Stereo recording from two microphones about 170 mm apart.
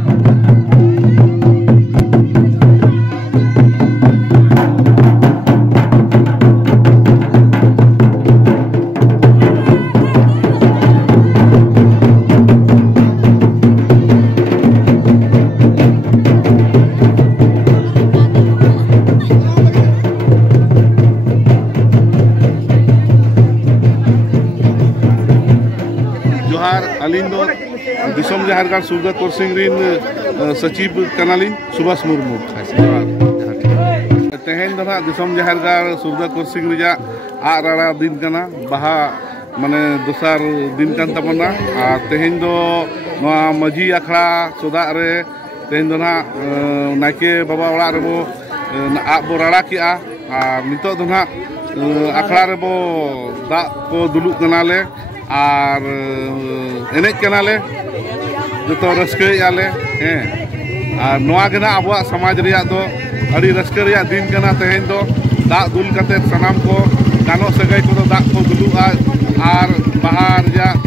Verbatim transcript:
दिसम झारखंड सुरगतपुर सिंह सचिव कनालिन सुभाष मुर्मू तेहन दो दिसम झारखंड सुरगतपुर सिंह आरा दिन कना बाहा माने दोसार दिन कान तबना तेहन दो माझी आखड़ा सोदा रे तेहन दो ना नाके बाबा ओड़ा रेबो आबो राड़ा किया नितो दो ना आखड़ा रेबो दा को दुलुक कनाले और एनेज कनाले जो रस्काले हें अब समाज रिया दो अड़ी रस्का रिया दिन कना तेहन दो दा दुल कते सनाम को गानो सगाई को दा को दुलुआ और बाहर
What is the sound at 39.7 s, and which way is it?
A man's voice, centre (ahead or behind).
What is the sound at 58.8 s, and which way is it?
Speech, centre (ahead or behind).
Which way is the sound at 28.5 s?
Centre (ahead or behind).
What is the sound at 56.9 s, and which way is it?
Speech, centre (ahead or behind).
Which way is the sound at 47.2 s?
15° left (ahead or behind).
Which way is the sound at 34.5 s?
10° left (ahead or behind).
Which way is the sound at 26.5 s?
Centre (ahead or behind).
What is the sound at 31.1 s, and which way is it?
Speech, centre (ahead or behind).